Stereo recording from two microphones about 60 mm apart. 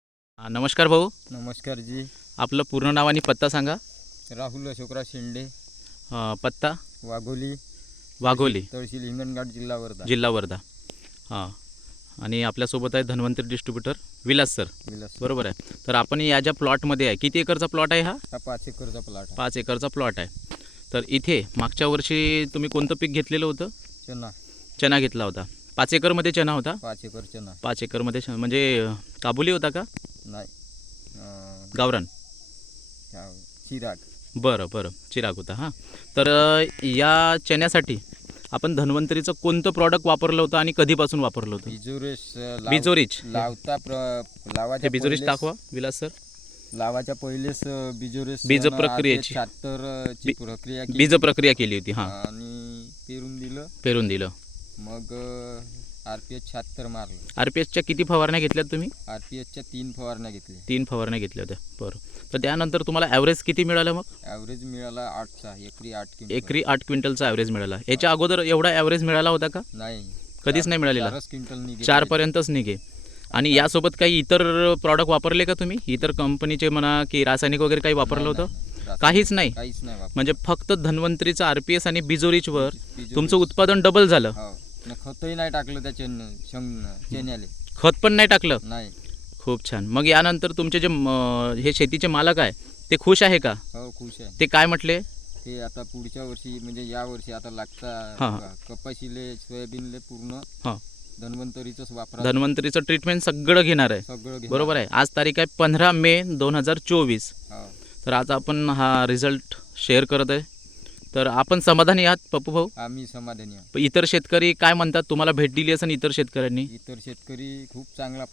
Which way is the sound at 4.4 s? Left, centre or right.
Left.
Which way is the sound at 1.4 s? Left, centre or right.
Left.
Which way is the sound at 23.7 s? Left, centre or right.
Left.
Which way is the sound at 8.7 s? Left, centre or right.
Left.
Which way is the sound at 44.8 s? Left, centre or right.
Centre.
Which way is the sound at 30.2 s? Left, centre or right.
Left.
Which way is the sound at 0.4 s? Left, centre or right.
Centre.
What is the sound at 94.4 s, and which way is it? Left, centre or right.
Speech, centre.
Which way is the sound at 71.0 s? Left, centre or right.
Centre.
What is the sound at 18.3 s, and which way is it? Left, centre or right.
Speech, left.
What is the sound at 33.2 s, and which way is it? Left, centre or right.
Cricket, left.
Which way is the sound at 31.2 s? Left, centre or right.
Left.